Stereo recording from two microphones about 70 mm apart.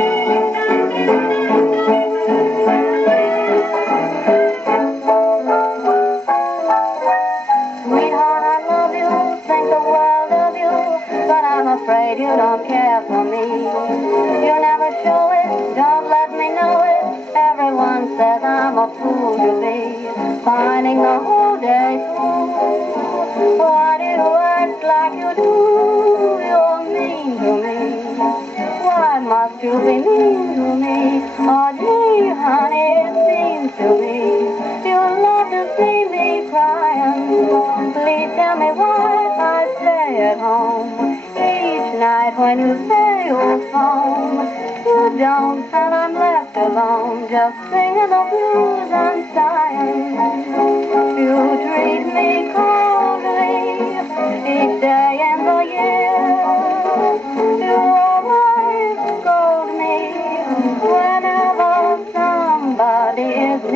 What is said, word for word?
Afraid you don't care for me. You never show it, don't let me know it. Everyone says I'm a fool to be finding the whole day through. Why do you act like you do? You're mean to me. Why must you be mean to me? Oh gee, honey, it seems to me you love to see me crying. Please tell me why I stay at home. Night when you say you'll phone, you don't, and I'm left alone, just singing the blues and sighing. You treat me coldly each day in the year. You always scold me whenever somebody is near.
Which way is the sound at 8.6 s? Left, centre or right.
Centre.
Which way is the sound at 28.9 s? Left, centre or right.
Left.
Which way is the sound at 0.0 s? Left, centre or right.
Left.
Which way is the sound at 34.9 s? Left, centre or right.
Left.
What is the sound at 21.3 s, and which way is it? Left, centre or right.
Music, left.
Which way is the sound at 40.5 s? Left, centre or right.
Centre.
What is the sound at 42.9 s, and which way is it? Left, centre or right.
Music, left.